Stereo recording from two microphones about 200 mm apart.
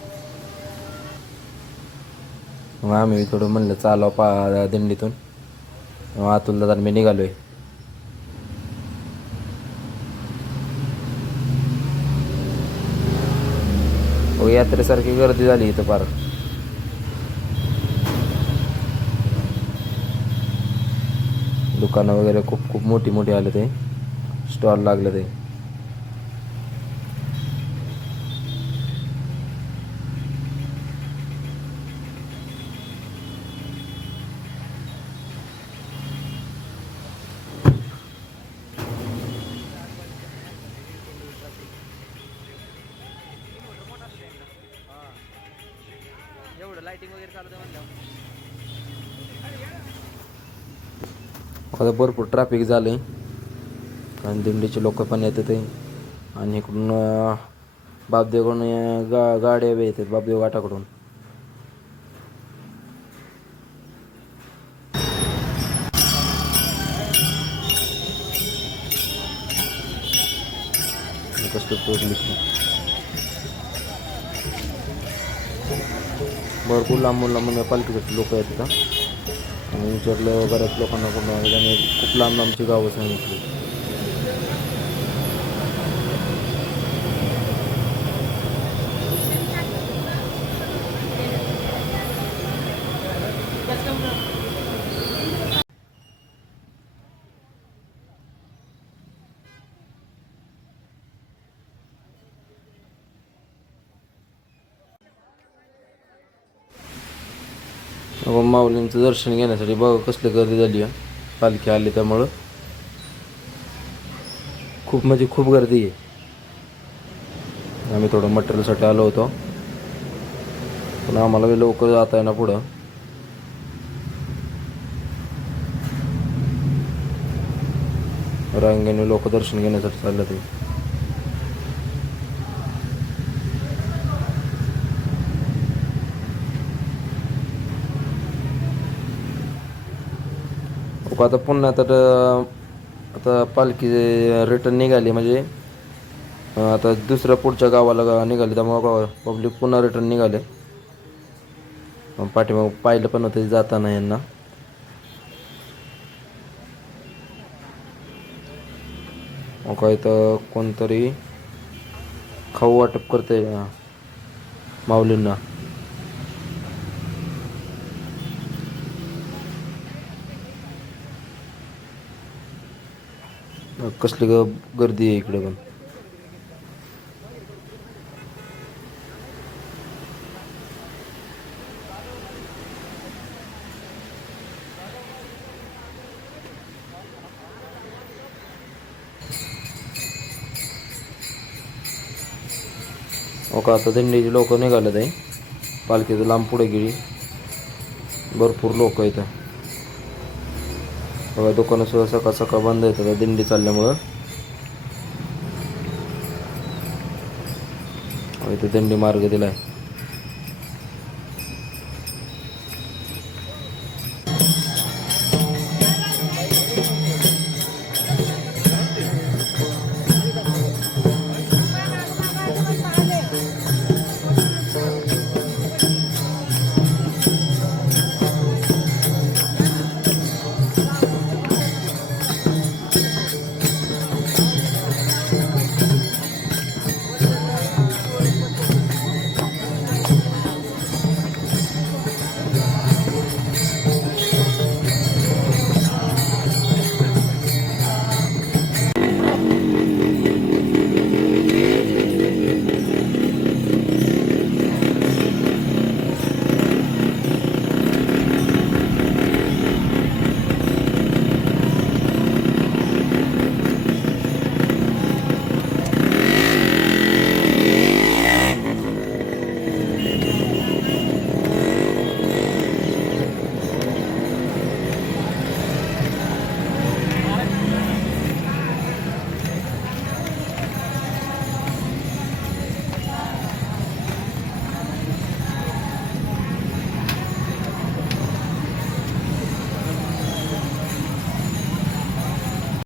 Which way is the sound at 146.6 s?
5° left (ahead or behind).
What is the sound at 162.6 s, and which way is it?
Speech, 5° left (ahead or behind).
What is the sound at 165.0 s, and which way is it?
Speech, centre (ahead or behind).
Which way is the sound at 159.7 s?
5° left (ahead or behind).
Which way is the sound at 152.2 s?
5° left (ahead or behind).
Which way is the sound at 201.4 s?
5° left (ahead or behind).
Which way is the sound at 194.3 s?
25° left (ahead or behind).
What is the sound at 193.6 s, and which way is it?
Speech, 5° left (ahead or behind).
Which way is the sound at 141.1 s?
5° left (ahead or behind).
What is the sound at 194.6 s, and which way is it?
Speech, 5° left (ahead or behind).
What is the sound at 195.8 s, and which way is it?
Speech, 10° left (ahead or behind).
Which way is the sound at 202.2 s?
15° left (ahead or behind).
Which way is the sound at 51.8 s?
10° left (ahead or behind).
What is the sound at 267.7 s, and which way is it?
Vehicle, 30° right (ahead or behind).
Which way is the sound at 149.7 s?
5° left (ahead or behind).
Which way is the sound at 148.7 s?
15° left (ahead or behind).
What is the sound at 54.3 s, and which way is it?
Speech, centre (ahead or behind).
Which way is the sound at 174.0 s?
Centre (ahead or behind).